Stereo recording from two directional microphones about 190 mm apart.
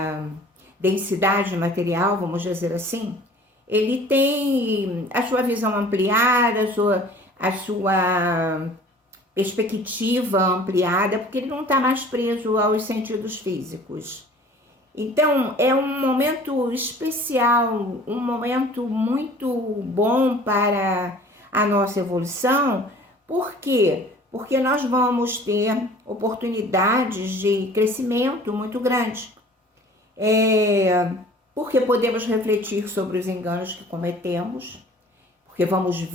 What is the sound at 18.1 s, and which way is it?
A woman's voice, 10° right (ahead or behind).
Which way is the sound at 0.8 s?
10° right (ahead or behind).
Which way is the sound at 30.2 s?
15° right (ahead or behind).